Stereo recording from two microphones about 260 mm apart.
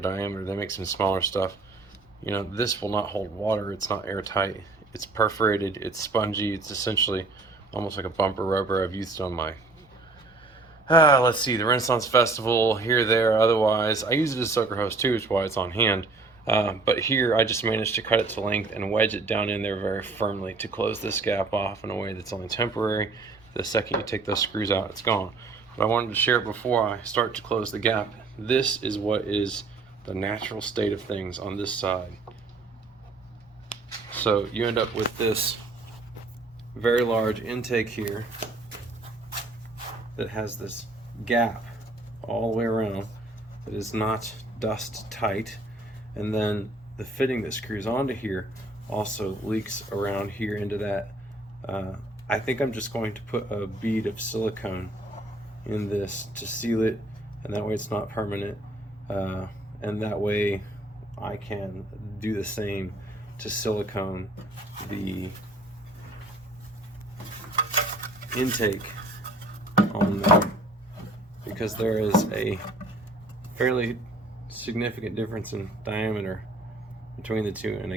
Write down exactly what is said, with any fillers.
diameter. They make some smaller stuff. You know, this will not hold water. It's not airtight. It's perforated. It's spongy. It's essentially almost like a bumper rubber. I've used it on my, ah, let's see, the Renaissance Festival, here, there, otherwise. I use it as soaker hose too, which is why it's on hand. Uh, but here I just managed to cut it to length and wedge it down in there very firmly to close this gap off in a way that's only temporary. The second you take those screws out, it's gone. But I wanted to share it before I start to close the gap. This is what is the natural state of things on this side. So you end up with this very large intake here that has this gap all the way around that is not dust tight, and then the fitting that screws onto here also leaks around here into that. Uh, I think I'm just going to put a bead of silicone in this to seal it, and that way it's not permanent, uh, and that way I can do the same to silicone the intake on there, because there is a fairly significant difference in diameter between the two, and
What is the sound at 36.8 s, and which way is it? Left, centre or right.
Speech, centre.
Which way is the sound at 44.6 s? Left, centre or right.
Centre.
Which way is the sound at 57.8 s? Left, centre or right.
Centre.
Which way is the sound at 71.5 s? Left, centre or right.
Centre.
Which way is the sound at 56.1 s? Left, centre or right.
Left.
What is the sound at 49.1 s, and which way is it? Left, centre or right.
Speech, centre.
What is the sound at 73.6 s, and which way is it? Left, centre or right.
Speech, centre.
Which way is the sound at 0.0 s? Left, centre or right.
Centre.